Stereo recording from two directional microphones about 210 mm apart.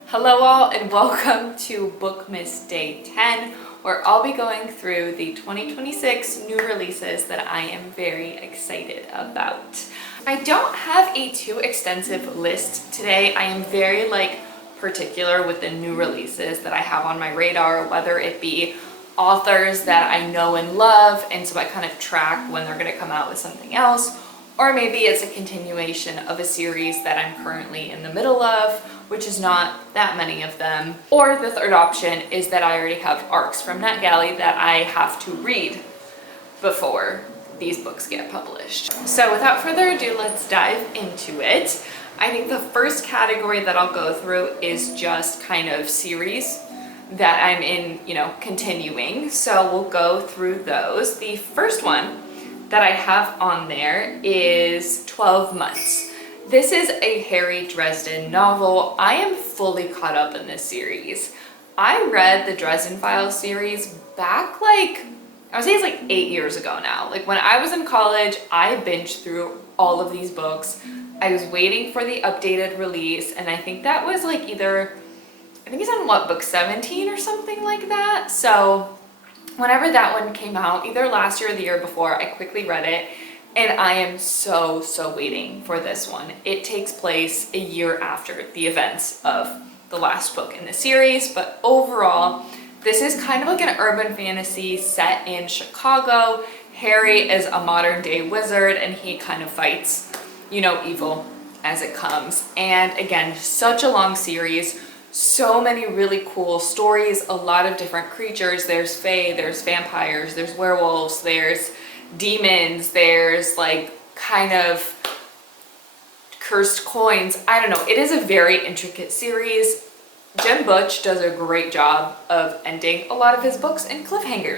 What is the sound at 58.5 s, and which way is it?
Speech, 25° left (ahead or behind).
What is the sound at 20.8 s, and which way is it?
Speech, 5° left (ahead or behind).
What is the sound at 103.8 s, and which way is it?
A woman's voice, 5° left (ahead or behind).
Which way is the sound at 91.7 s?
25° left (ahead or behind).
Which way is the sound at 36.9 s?
10° left (ahead or behind).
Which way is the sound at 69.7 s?
25° left (ahead or behind).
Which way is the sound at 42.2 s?
5° left (ahead or behind).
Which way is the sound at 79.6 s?
5° left (ahead or behind).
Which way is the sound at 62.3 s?
5° left (ahead or behind).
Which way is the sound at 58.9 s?
5° left (ahead or behind).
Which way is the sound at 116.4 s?
5° left (ahead or behind).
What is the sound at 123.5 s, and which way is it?
A woman's voice, 20° left (ahead or behind).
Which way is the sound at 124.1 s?
5° left (ahead or behind).